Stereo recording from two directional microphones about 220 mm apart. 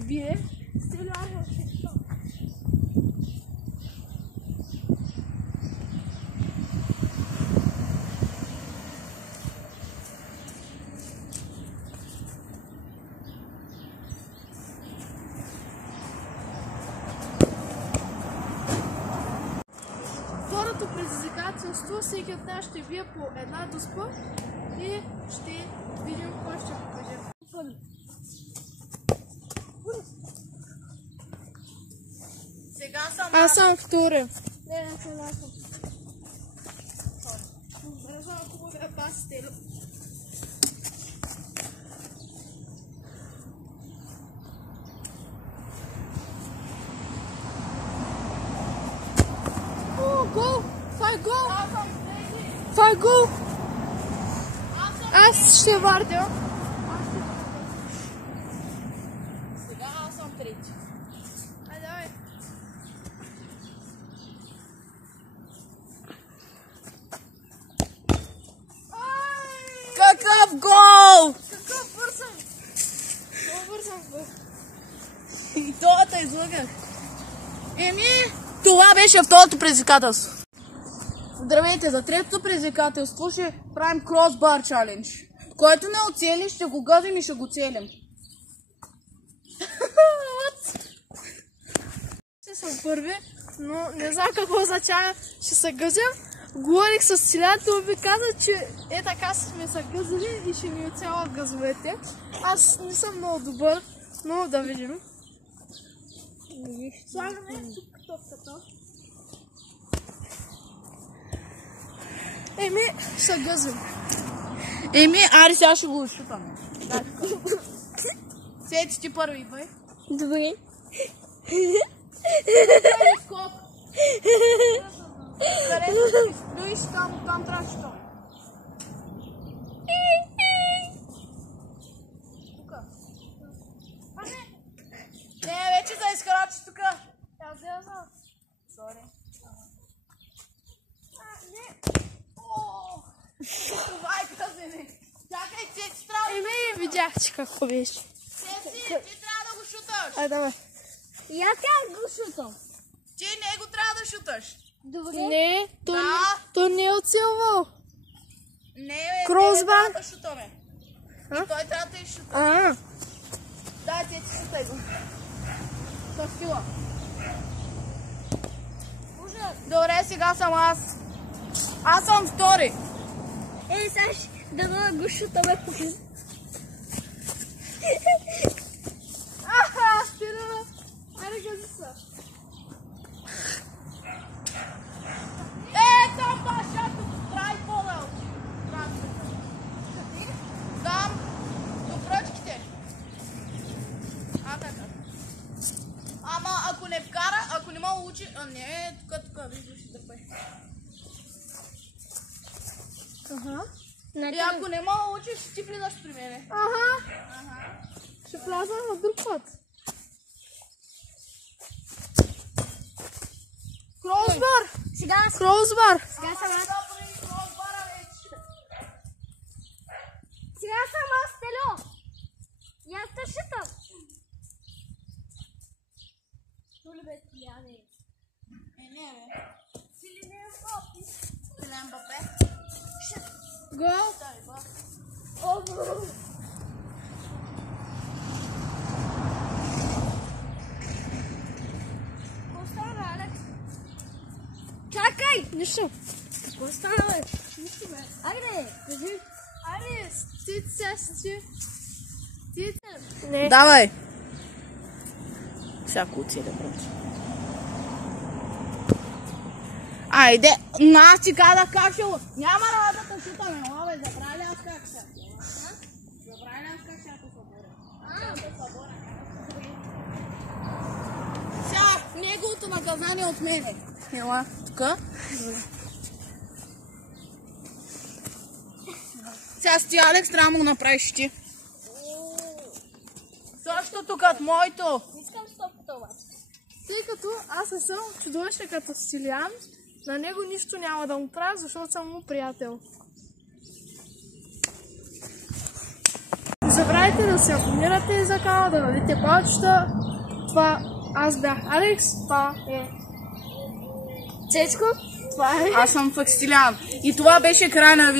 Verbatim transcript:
Virer, c'est là. Второто предизвикателство, всеки от нас ще вие по една доспа и ще видим кой ще покаже. Сега съм аз съм втори. Не, не съм аз. Бързо, ако мога да пасите. Гол! Това е гол! Това е гол! Аз ще вардя. Сега аз съм трети. Айде, давай. Какъв гол! Какъв бързам! Много бързам гол. И това те излъгах. Еми... Това беше второто предизвикателство. Здравейте, за третото предизвикателство ще правим кросбар чалендж. Който не оцели, ще го газим и ще го целим. Ще съм първи, но не знам какво означава, ще се газим. Говорих с Силянто и ми каза, че е така сме се газили и ще ми оцеля газовете. Аз не съм много добър, но да видим. Слагаме тук топката. Еми, ще газим. Еми, ари сега ще го отшутам. Сети ти първи, бай. Добре. Скок. Където ти стоиш, там, там трябва да стои. Тука. А не. Не, вече да изкарачи тука. Аз взема за... Сори. А, не. Ооо. Това е казане. Чакай, Цеци трябва... Еми, видях, че какво беше. Цеци, ти трябва да го шуташ. Ай, давай. И аз трябва да го шутам. Ти него трябва да шуташ. Добре. Не, той не е оцелвал. Не, Кроузбан? Не, шутове. И той трябва да и шутове. А. Да, ти ти шутай го. С кило. Добре, сега съм аз. Аз съм втори. Ей, Саш, да го шутаме по къс. Аха, стира. Айде гази са. Е, там башато. Трай по-дълго. Там, до пръчките. А, така. Ама ако не вкара, ако не мога учи... А, не, тук, тук, виждаш и дърпай. Ага. И ако не мога учиш, ще ти влизаш при мене. Ага. Ага. Ще вляза на друг път. Кроузбар! Сега аз... Кроузбар! Сега съм аз... Сега съм аз, Тело! И аз те шитам! Чули бе, Тиляне? Е, не бе. Сили не е Мбапе. Сили Мбапе. Шит. Гол? О, бро! Какво стана, Алекс? Чакай! Нищо. Какво стана, бе? Нищо, бе. Айде, кажи. Айде, стит сестри. Стит. Не. Давай. Всяко оцеля, брат. Айде, аз ти казах как ще го... Няма работата шутаме, но бе, забравя ли аз как ще? Забравя ли аз как ще те съборя? Ще те съборя. Сега, неговото наказание от мене. Ела, тука. Сега с ти, Алекс, трябва да му направиш ти. Същото като моето. Искам стопата обаче. Тъй като аз не съм чудовище като Стилян, на него нищо няма да му правя, защото съм му приятел. Не забравяйте да се абонирате за канала, да дадете палчета. Това аз бях Алекс, това е Цецко, това е... Аз съм пък Стилян. И това беше края на видео.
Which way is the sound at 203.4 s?
5° left (ahead or behind).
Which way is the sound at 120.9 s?
30° right (ahead or behind).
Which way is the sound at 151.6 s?
25° right (ahead or behind).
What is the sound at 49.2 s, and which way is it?
Basketball bounce, centre (ahead or behind).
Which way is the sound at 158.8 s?
5° right (ahead or behind).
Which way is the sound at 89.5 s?
5° right (ahead or behind).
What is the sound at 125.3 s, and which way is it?
Speech, 25° right (ahead or behind).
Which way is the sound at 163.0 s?
20° right (ahead or behind).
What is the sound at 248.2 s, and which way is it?
Speech, 20° left (ahead or behind).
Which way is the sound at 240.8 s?
40° left (ahead or behind).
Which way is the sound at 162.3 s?
20° right (ahead or behind).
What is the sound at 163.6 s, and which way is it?
Vehicle, 5° right (ahead or behind).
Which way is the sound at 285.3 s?
20° right (ahead or behind).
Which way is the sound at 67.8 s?
5° right (ahead or behind).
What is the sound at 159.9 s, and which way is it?
Speech, centre (ahead or behind).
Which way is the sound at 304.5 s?
Centre (ahead or behind).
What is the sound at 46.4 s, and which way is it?
Vehicle, 25° right (ahead or behind).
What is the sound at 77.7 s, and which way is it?
Speech, 50° right (ahead or behind).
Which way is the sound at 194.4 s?
5° left (ahead or behind).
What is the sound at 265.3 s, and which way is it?
Speech, 15° right (ahead or behind).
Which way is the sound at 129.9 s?
35° right (ahead or behind).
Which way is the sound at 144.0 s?
Centre (ahead or behind).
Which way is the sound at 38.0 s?
30° left (ahead or behind).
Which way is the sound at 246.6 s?
50° left (ahead or behind).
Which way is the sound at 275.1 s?
Centre (ahead or behind).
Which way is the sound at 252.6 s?
10° right (ahead or behind).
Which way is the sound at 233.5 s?
50° left (ahead or behind).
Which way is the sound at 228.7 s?
15° left (ahead or behind).